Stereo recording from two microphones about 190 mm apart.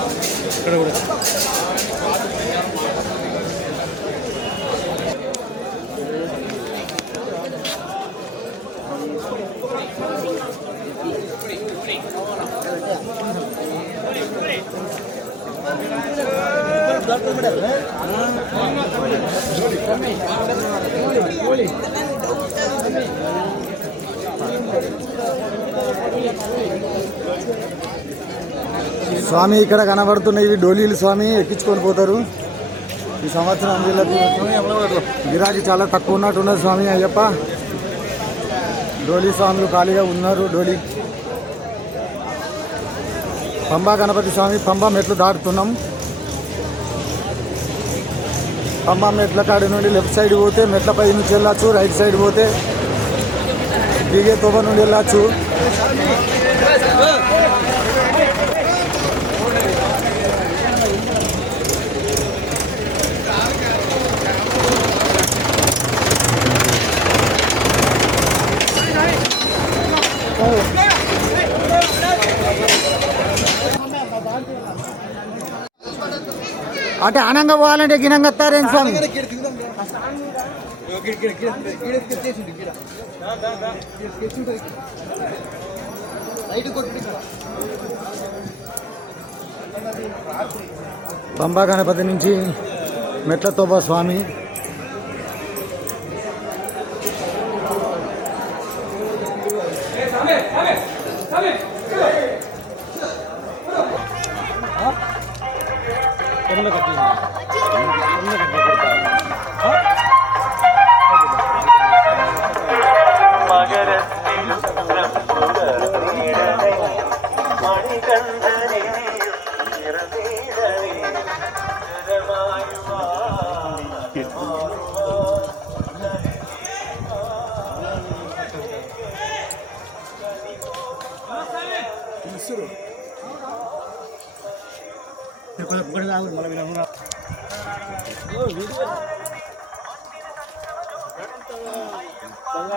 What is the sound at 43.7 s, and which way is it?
A man's voice, 10° right (ahead or behind).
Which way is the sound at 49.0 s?
15° right (ahead or behind).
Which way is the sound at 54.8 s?
15° right (ahead or behind).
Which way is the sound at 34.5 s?
10° right (ahead or behind).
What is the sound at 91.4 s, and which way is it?
Speech, 10° right (ahead or behind).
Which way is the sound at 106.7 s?
25° right (ahead or behind).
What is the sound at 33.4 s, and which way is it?
A man's voice, 15° right (ahead or behind).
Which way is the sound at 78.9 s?
35° left (ahead or behind).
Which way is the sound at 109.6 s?
5° right (ahead or behind).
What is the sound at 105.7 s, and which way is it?
Music, 55° right (ahead or behind).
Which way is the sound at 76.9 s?
10° right (ahead or behind).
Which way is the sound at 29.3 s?
15° right (ahead or behind).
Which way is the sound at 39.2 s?
10° right (ahead or behind).